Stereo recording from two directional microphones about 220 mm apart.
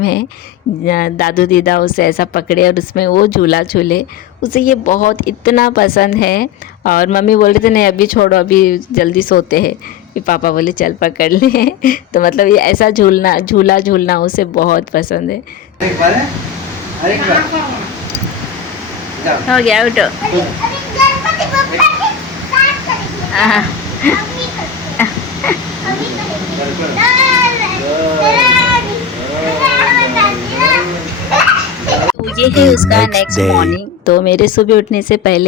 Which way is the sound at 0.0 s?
45° left (ahead or behind).